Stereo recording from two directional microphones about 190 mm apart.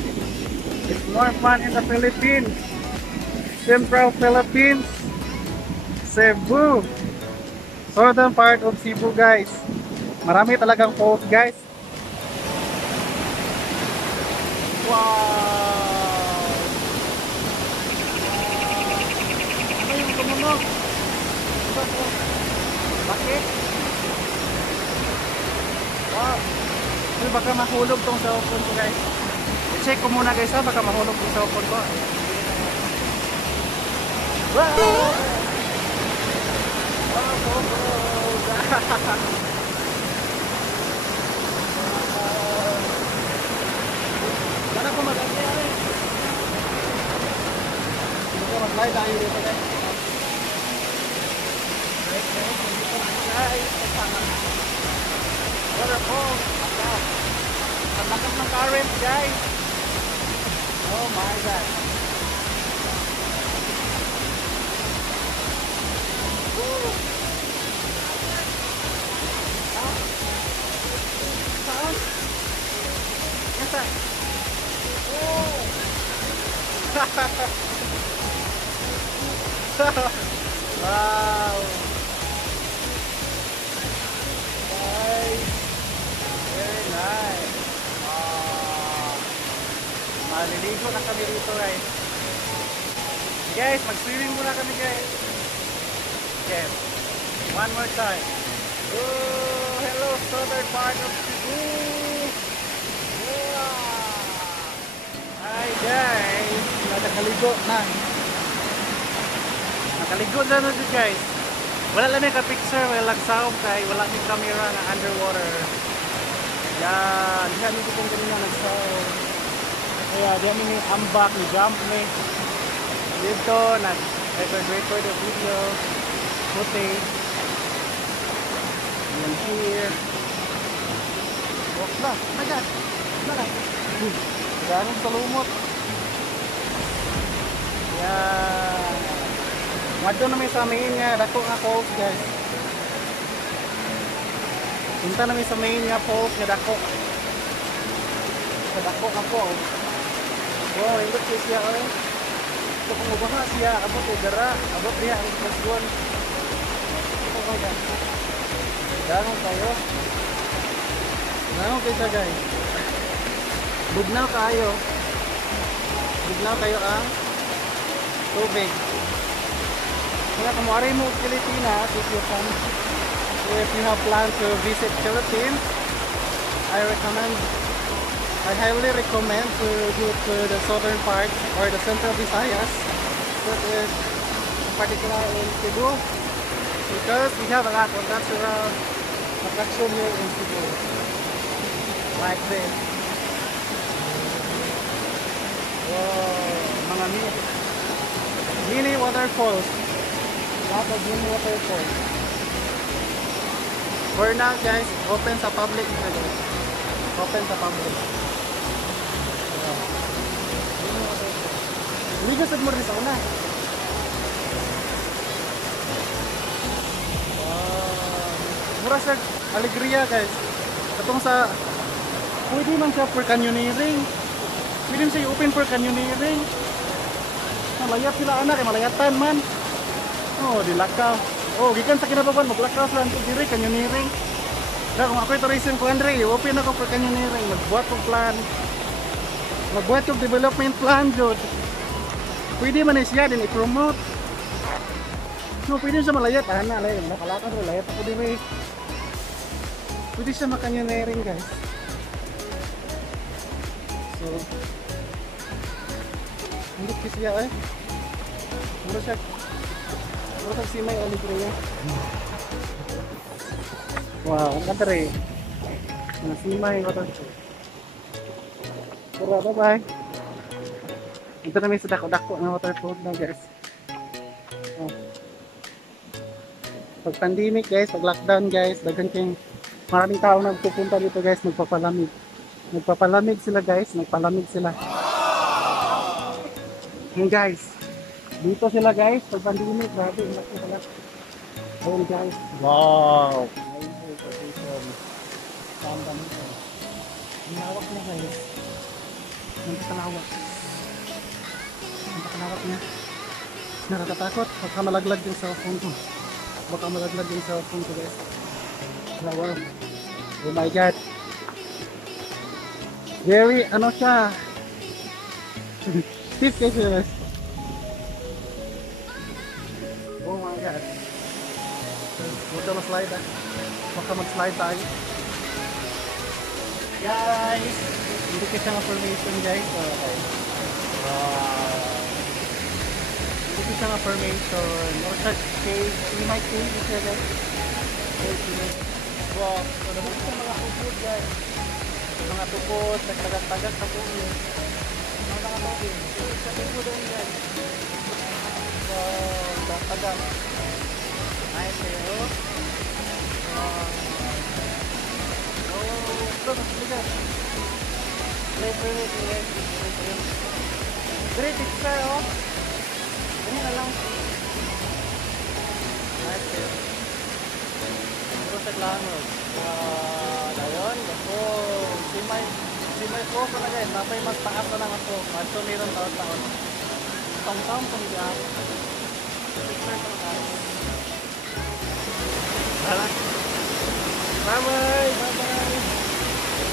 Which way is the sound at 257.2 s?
5° right (ahead or behind).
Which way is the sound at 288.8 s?
30° left (ahead or behind).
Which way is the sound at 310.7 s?
5° left (ahead or behind).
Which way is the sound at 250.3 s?
Centre (ahead or behind).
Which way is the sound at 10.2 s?
Centre (ahead or behind).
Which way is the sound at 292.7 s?
40° left (ahead or behind).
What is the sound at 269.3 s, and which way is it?
Speech, 20° right (ahead or behind).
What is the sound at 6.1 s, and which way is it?
Speech, 5° left (ahead or behind).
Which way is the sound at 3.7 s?
5° left (ahead or behind).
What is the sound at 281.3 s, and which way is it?
Speech, 15° left (ahead or behind).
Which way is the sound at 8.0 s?
Centre (ahead or behind).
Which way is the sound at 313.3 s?
15° left (ahead or behind).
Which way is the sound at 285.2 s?
Centre (ahead or behind).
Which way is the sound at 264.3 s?
Centre (ahead or behind).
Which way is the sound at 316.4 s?
20° left (ahead or behind).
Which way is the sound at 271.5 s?
10° left (ahead or behind).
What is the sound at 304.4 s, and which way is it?
Speech, centre (ahead or behind).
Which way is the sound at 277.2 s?
5° left (ahead or behind).